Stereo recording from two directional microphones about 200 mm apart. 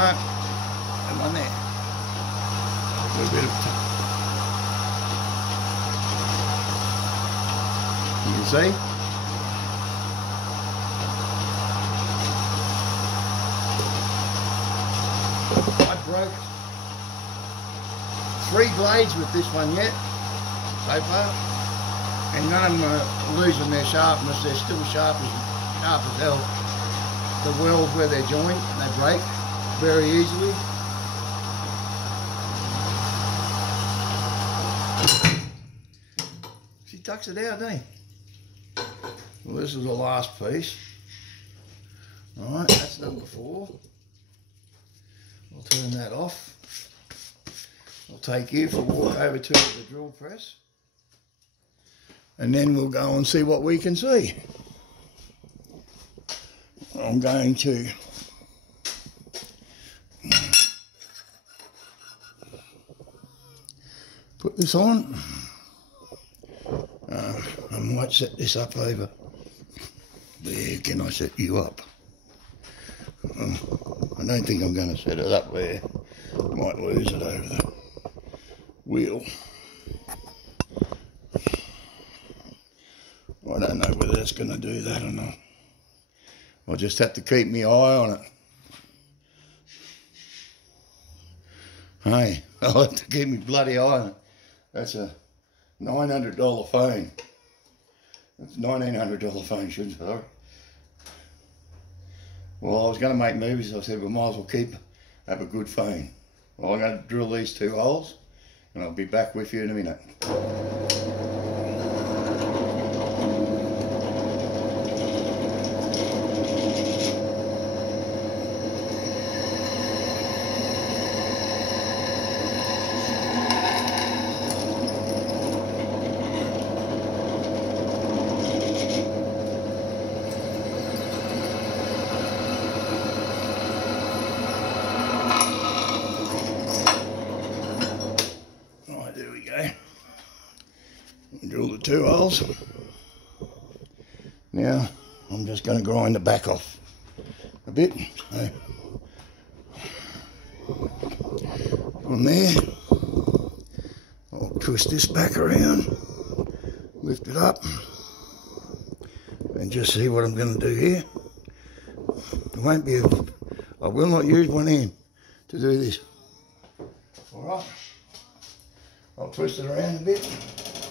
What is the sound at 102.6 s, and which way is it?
Speech, 45° left (ahead or behind).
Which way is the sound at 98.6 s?
50° left (ahead or behind).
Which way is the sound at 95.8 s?
50° left (ahead or behind).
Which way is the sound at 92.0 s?
70° left (ahead or behind).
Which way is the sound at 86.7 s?
65° left (ahead or behind).